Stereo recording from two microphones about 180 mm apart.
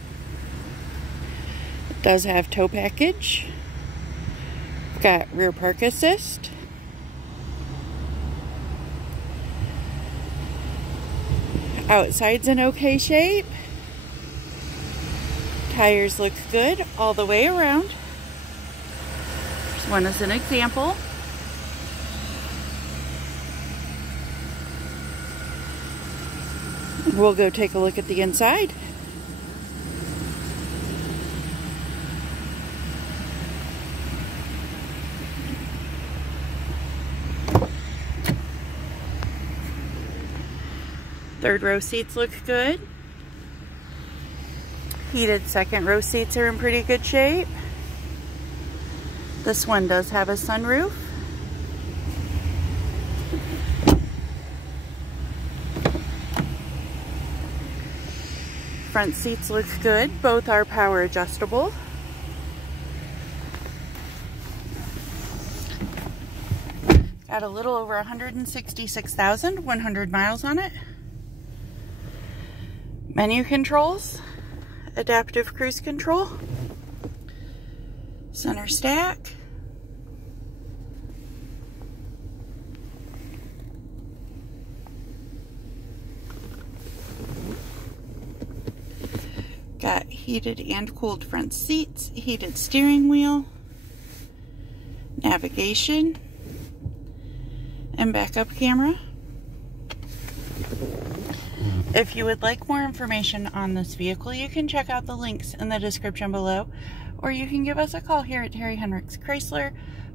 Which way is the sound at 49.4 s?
15° right (ahead or behind).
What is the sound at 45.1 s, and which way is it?
Speech, 15° right (ahead or behind).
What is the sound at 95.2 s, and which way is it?
Speech, 35° right (ahead or behind).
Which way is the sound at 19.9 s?
5° right (ahead or behind).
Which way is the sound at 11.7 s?
40° right (ahead or behind).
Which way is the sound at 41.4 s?
5° left (ahead or behind).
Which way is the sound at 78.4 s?
35° right (ahead or behind).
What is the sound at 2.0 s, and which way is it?
Speech, 45° right (ahead or behind).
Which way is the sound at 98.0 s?
35° right (ahead or behind).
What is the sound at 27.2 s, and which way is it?
Speech, 45° right (ahead or behind).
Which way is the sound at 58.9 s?
15° right (ahead or behind).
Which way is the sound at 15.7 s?
45° right (ahead or behind).